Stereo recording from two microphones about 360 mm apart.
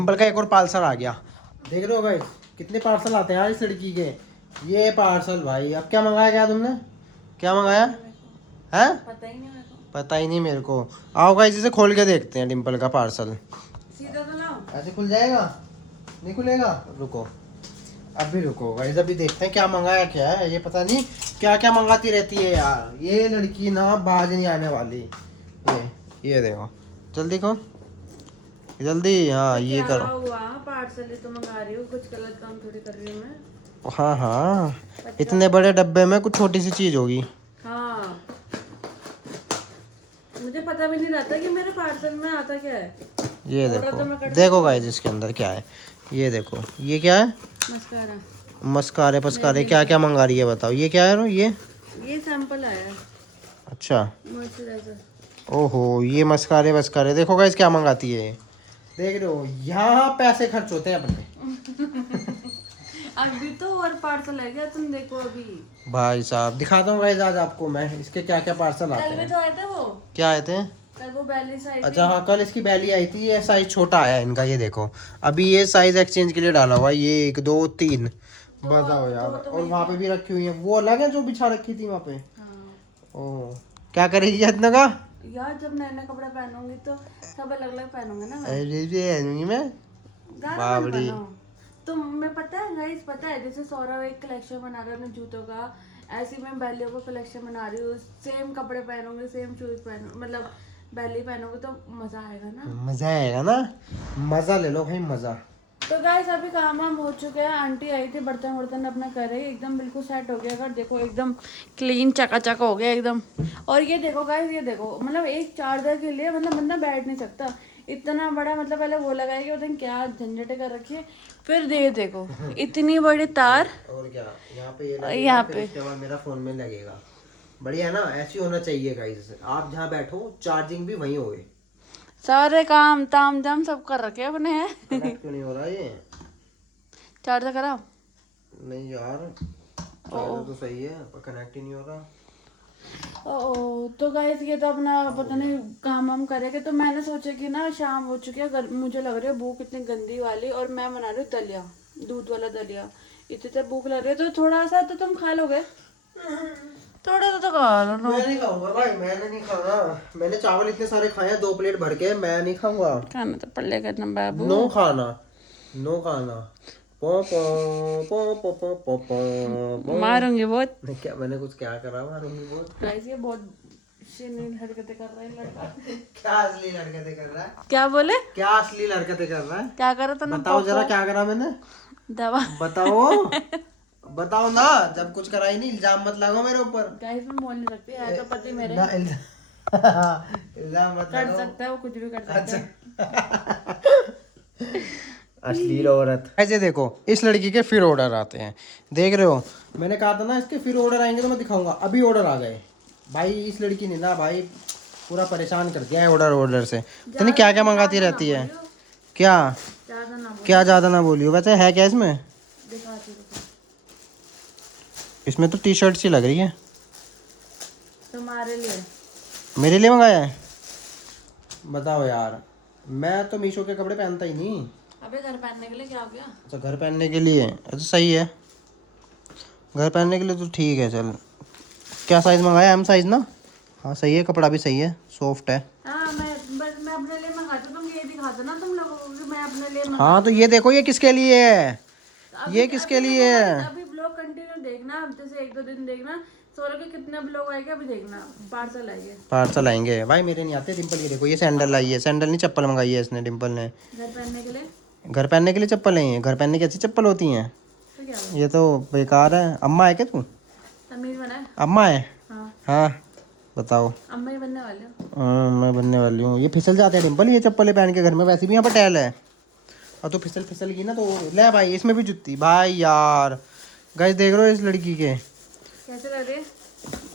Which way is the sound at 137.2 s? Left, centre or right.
Centre.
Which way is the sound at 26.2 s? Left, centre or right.
Left.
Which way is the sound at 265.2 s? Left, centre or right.
Centre.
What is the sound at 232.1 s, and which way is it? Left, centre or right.
Speech, centre.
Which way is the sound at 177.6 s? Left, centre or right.
Centre.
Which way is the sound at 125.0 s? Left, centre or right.
Centre.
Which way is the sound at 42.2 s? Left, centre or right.
Centre.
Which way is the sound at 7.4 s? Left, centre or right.
Centre.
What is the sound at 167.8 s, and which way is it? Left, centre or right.
Speech, centre.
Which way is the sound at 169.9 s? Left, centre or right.
Centre.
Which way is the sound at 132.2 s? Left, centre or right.
Centre.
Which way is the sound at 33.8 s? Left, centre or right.
Centre.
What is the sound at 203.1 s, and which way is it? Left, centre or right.
Speech, centre.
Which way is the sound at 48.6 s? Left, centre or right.
Centre.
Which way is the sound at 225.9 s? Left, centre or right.
Centre.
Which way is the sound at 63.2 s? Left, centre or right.
Centre.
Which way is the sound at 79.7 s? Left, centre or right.
Centre.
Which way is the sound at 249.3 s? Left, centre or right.
Centre.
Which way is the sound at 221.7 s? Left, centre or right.
Centre.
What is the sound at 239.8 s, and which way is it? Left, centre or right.
Speech, centre.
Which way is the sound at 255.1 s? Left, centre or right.
Centre.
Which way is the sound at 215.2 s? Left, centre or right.
Centre.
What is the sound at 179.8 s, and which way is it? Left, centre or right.
Speech, centre.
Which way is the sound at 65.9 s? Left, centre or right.
Centre.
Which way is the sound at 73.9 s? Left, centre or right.
Centre.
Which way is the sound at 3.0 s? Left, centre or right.
Centre.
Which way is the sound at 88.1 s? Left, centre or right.
Centre.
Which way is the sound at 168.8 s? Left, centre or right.
Centre.